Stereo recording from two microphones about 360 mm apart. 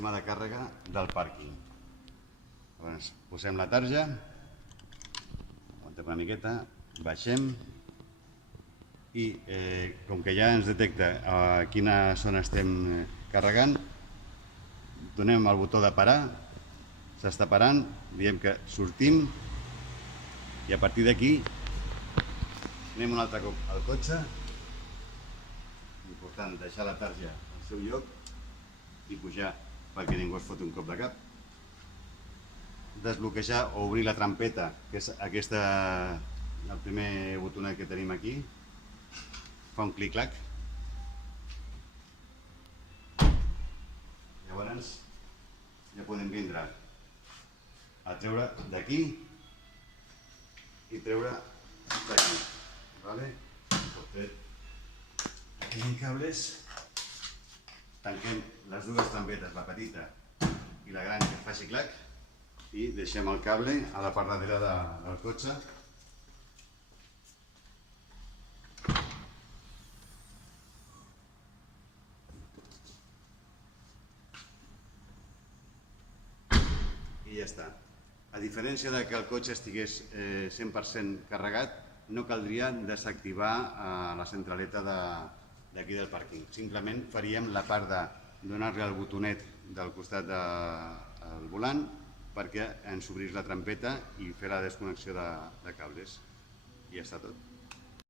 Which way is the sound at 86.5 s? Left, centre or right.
Centre.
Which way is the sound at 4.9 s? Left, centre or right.
Centre.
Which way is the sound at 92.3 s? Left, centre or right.
Centre.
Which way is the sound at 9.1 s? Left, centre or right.
Centre.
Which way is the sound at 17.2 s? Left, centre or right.
Right.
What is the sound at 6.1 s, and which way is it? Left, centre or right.
A man's voice, centre.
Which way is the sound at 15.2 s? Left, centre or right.
Right.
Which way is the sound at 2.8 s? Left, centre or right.
Centre.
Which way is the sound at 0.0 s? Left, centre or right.
Centre.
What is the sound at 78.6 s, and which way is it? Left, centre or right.
Speech, centre.